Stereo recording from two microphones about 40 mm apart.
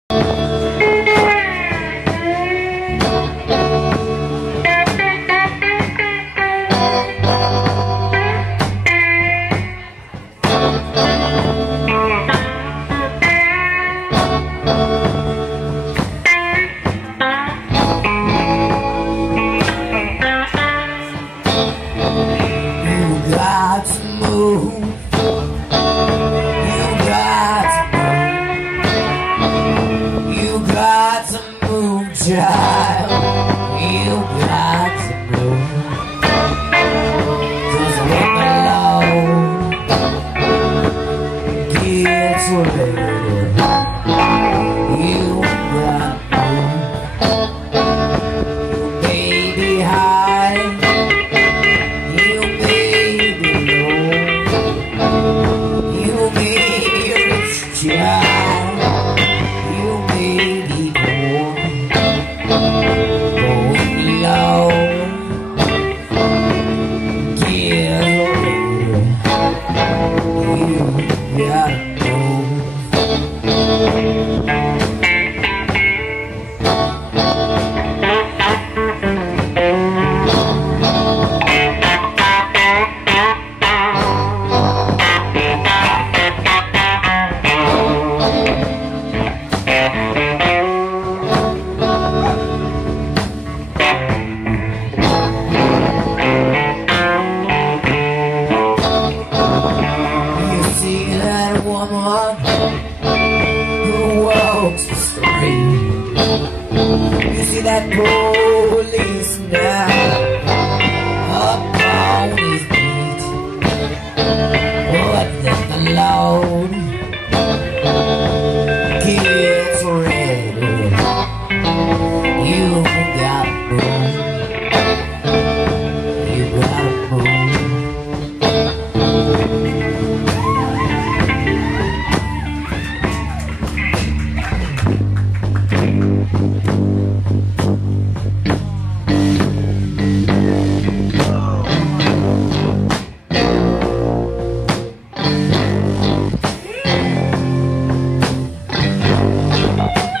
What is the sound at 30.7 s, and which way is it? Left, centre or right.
Music, right.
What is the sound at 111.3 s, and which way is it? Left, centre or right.
Music, right.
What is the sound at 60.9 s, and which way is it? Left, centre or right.
Music, centre.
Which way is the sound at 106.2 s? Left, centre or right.
Right.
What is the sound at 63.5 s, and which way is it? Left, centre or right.
Music, centre.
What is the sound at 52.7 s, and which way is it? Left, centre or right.
Music, right.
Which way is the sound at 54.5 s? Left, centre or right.
Right.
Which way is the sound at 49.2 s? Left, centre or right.
Right.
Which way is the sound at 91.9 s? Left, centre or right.
Left.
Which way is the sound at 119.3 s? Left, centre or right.
Right.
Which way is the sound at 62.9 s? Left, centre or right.
Right.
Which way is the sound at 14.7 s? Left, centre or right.
Left.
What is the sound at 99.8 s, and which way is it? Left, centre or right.
Music, centre.